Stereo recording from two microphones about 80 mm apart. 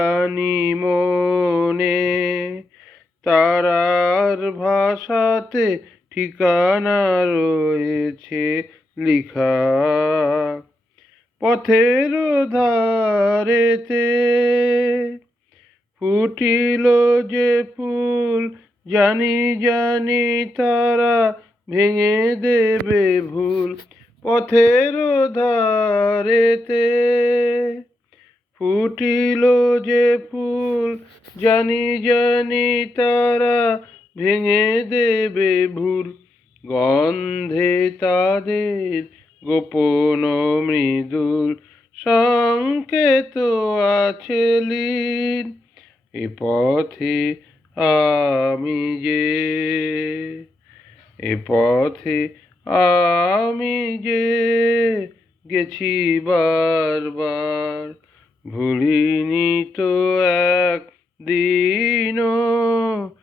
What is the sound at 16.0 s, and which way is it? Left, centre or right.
Mantra, right.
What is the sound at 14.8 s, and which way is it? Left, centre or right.
Humming, centre.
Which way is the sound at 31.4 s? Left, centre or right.
Centre.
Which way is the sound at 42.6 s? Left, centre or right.
Centre.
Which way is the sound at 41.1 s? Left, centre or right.
Centre.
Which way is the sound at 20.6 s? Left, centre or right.
Centre.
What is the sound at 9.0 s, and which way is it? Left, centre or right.
Speech, centre.